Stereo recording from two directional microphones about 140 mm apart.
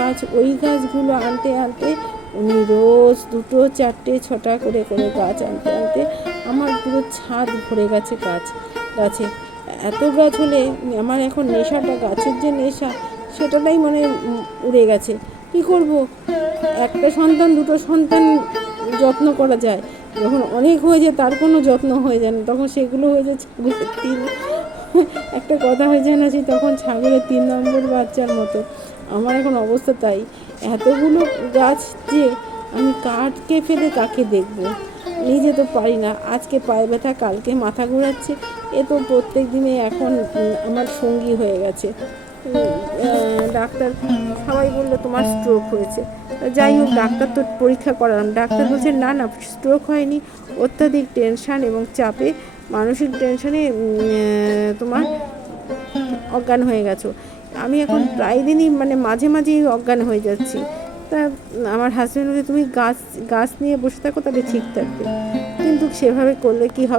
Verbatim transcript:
গাছ ওই গাছগুলো আনতে আনতে উনি রোজ দুটো চারটে ছটা করে করে গাছ আনতে আনতে আমার পুরো ছাদ ভরে গেছে গাছ গাছে। এত গাছ হলে আমার এখন নেশাটা, গাছের যে নেশা সেটাটাই মানে উড়ে গেছে। কী করব, একটা সন্তান দুটো সন্তান যত্ন করা যায়, যখন অনেক হয়ে যায় তার কোনো যত্ন হয়ে যায় না, তখন সেগুলো হয়ে যায় ছাগলের তিন একটা কথা হয়ে যায় না যে তখন ছাগলের তিন নম্বর বাচ্চার মতো। আমার এখন অবস্থা তাই। এতগুলো গাছ যে আমি কাটকে ফেলে কাকে দেখব, নিজে তো পারি না। আজকে পায়ে ব্যথা, কালকে মাথা ঘোরাচ্ছে, এ তো প্রত্যেক দিনে এখন আমার সঙ্গী হয়ে গেছে। ডাক্তার সবাই বললো তোমার স্ট্রোক হয়েছে। যাই হোক, ডাক্তার তো পরীক্ষা করালাম, ডাক্তার বলছে না না স্ট্রোক হয়নি, অত্যাধিক টেনশান এবং চাপে, মানসিক টেনশানে তোমার অজ্ঞান হয়ে গেছো। আমি এখন প্রায় দিনই মানে মাঝে মাঝেই অজ্ঞান হয়ে যাচ্ছি। তা আমার হাজব্যান্ড বলে তুমি গাছ গাছ নিয়ে বসে থাকো তাহলে ঠিক থাকবে, কিন্তু সেভাবে করলে কি হবে।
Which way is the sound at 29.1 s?
35° right (ahead or behind).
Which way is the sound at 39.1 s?
40° right (ahead or behind).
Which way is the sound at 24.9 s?
40° right (ahead or behind).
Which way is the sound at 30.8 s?
Centre (ahead or behind).